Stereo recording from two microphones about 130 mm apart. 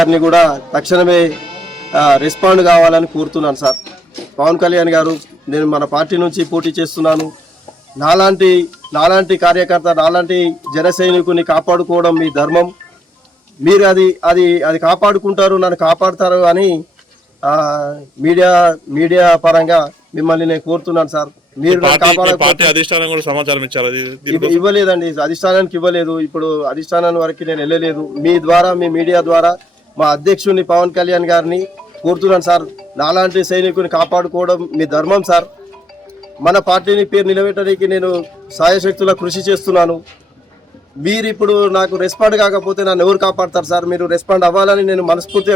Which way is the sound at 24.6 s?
5° right (ahead or behind).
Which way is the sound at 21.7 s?
40° right (ahead or behind).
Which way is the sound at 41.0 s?
5° right (ahead or behind).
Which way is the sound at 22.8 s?
40° right (ahead or behind).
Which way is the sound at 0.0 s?
Centre (ahead or behind).